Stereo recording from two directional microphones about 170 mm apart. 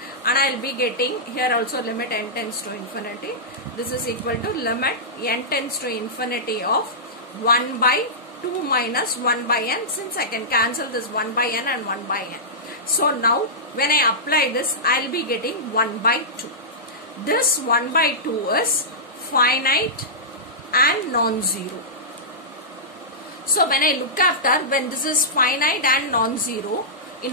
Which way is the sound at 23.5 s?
55° left (ahead or behind).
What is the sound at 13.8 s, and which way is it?
A woman's voice, 60° left (ahead or behind).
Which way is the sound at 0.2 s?
60° left (ahead or behind).